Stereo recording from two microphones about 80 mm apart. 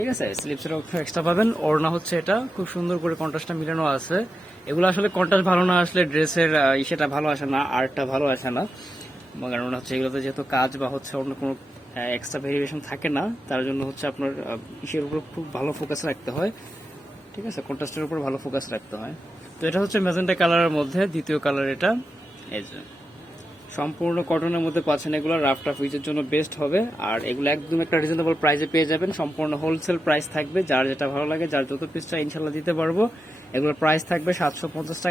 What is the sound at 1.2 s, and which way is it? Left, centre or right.
A man's voice, left.